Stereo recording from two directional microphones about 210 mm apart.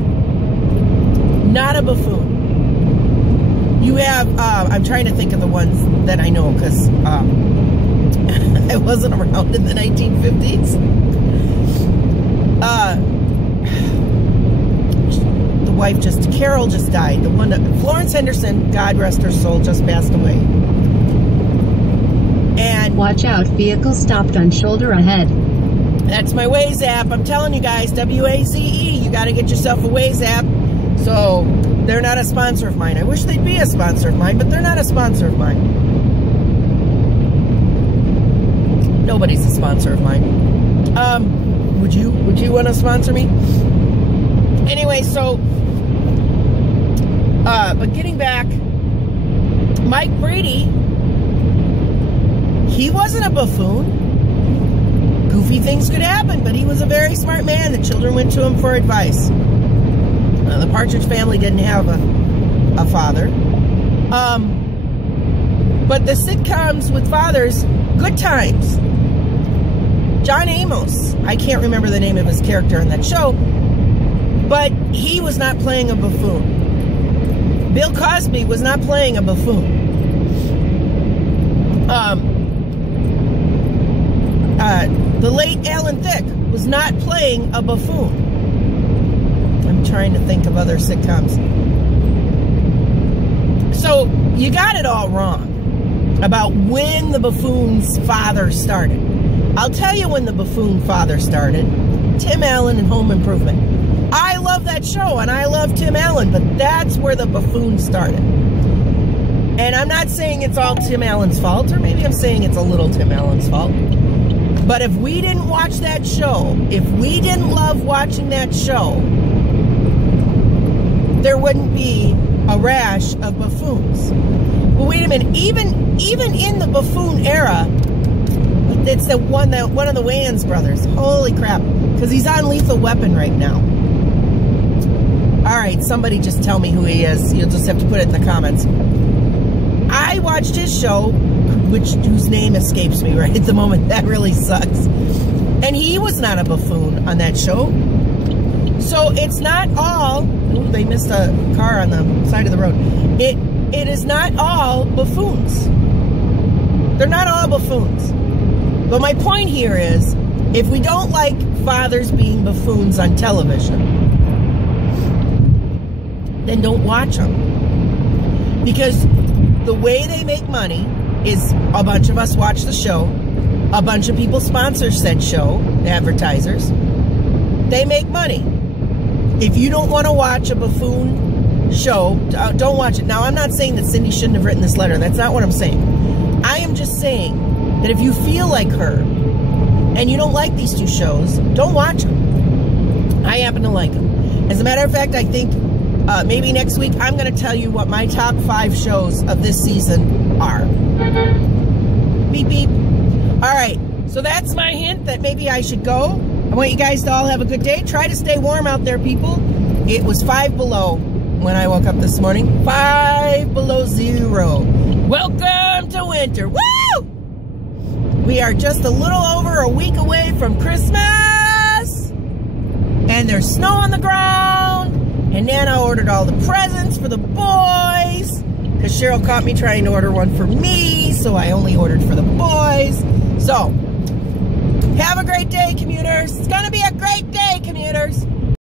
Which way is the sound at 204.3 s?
10° right (ahead or behind).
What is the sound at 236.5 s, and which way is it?
Speech, 15° right (ahead or behind).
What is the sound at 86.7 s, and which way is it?
Speech, 15° right (ahead or behind).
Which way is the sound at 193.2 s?
10° right (ahead or behind).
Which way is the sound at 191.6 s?
15° right (ahead or behind).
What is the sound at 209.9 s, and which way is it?
Speech, 15° right (ahead or behind).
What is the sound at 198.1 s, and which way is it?
Speech, 15° right (ahead or behind).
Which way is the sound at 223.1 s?
15° right (ahead or behind).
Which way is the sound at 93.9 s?
15° right (ahead or behind).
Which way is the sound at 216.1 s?
15° right (ahead or behind).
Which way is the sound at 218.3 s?
15° right (ahead or behind).